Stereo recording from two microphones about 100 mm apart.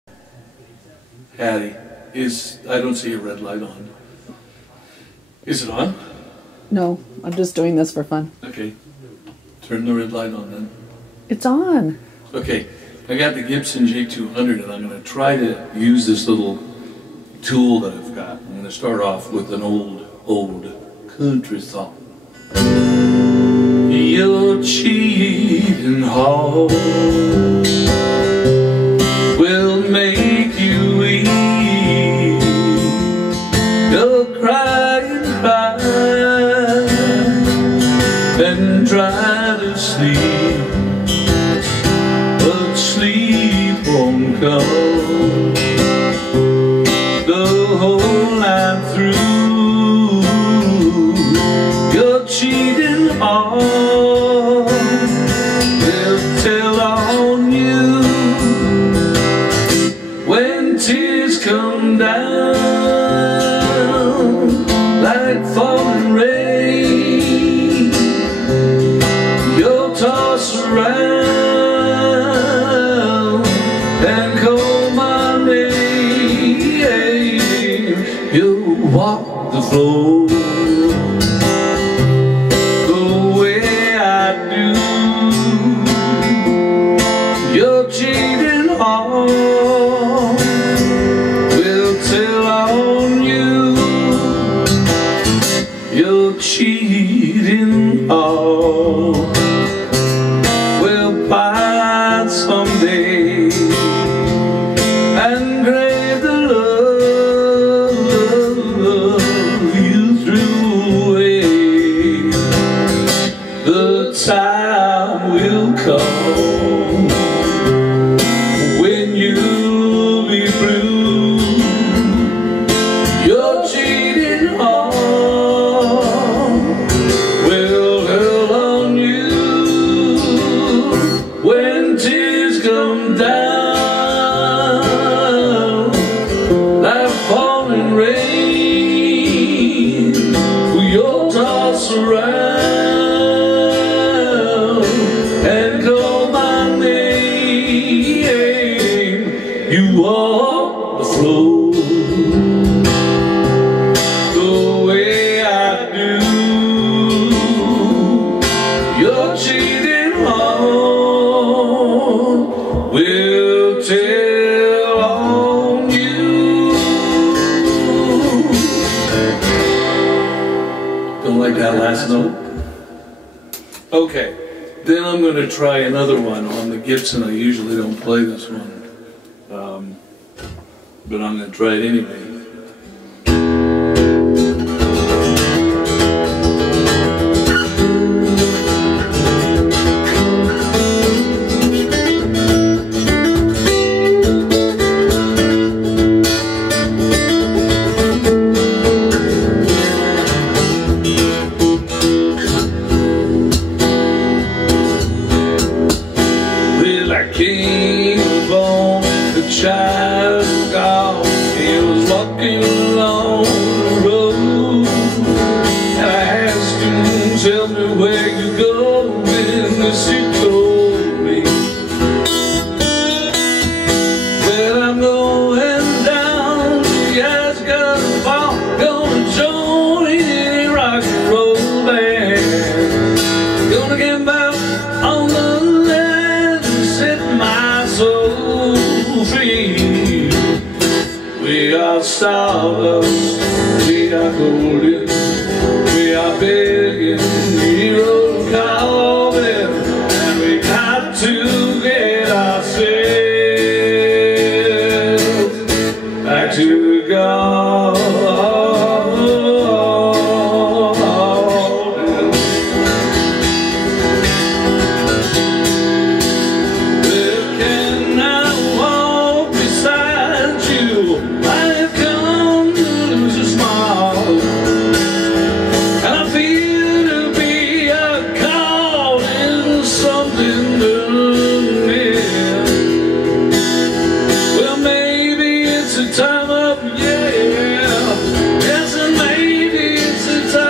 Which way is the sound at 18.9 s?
Centre (ahead or behind).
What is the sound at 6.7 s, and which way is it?
Speech, 5° left (ahead or behind).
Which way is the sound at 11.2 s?
15° left (ahead or behind).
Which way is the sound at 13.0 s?
Centre (ahead or behind).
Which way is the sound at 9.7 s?
Centre (ahead or behind).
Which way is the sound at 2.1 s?
5° right (ahead or behind).